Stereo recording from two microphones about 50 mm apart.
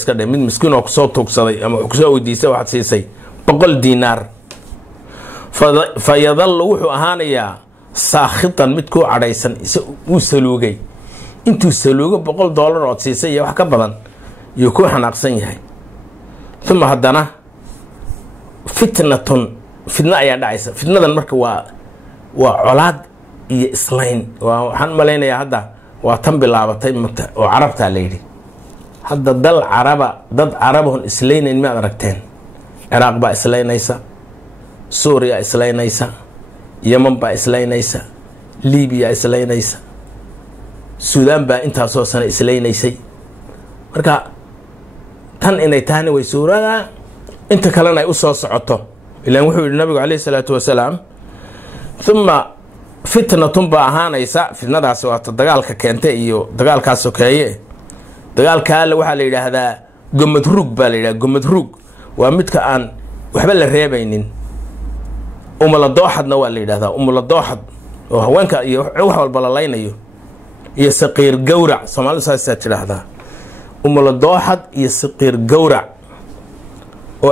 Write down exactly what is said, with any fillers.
iska dhimid miskiin oo soo toogsaday ama ku soo weydiisay waxa siisay boqol diinaar fayadallu wuxuu ahaanayaa saakhitan mid ku cadhaysan uu saluugay intuu saluugo boqol dollar oo siisay wax ka badan iyo ku xanaaqsan yahay thumma hadana fitnatun fitna ayaa dhacaysa fitnadan marka waa waa colaad iyo islayn waxaan maleynayaa hadda waa tan bilaabatay mata oo carabta leeydi hadda dal caraba dad carabahun islaynayn ma aragteen Iraq ba islaynaysa Suuriya islaynaysa Yemen ba islaynaysa Libiya islaynaysa Suudaan ba inta soo sana islaynaysay marka tan inay taani way suurada inta kalena ay u soo socoto ilaan wuxuu yiri nabiga kaleey salaatu wasalaam thumma fitnatun ba ahaanaysa fitnadaas waa dagaalka keentay iyo dagaalkaas sokeeye dagaalka alle waxa la yiraahdaa gomad rug ba la yiraahdaa gomad rug waa midka aan waxba la reebaynin umala dooxadna waa la yiraahdaa umala dooxad oo haweenka iyo wax walba la laynayo iyo saqiir gowrac Soomaalidu saas ay tiraahdaa umala dooxad iyo saqiir gowrac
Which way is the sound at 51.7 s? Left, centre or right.
Left.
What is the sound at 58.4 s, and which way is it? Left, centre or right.
A man's voice, left.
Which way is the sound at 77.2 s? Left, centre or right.
Left.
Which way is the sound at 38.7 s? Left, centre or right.
Left.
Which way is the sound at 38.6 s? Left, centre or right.
Left.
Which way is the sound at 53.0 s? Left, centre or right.
Left.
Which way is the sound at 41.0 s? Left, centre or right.
Left.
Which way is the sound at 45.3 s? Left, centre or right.
Left.